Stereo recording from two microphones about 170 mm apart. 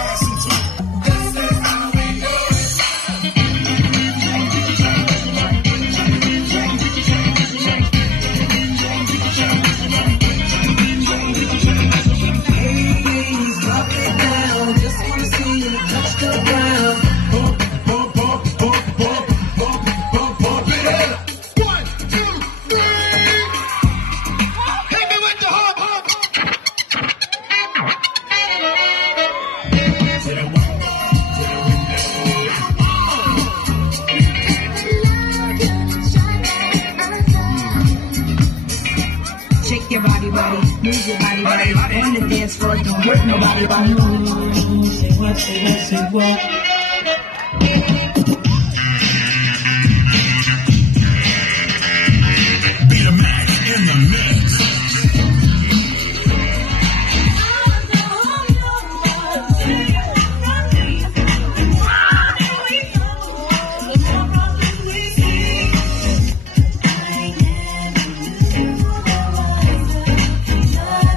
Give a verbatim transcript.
Your body, body, move your body, body, body. On the dance floor, don't hurt nobody, body. Say what, say what, say what. Betamax in the mix.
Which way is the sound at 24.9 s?
60° right (ahead or behind).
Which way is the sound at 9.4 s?
70° right (ahead or behind).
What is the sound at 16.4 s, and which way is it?
Music, 65° right (ahead or behind).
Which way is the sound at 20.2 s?
70° right (ahead or behind).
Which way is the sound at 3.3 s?
65° right (ahead or behind).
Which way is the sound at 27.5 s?
65° right (ahead or behind).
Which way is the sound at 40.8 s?
60° right (ahead or behind).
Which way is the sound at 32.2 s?
65° right (ahead or behind).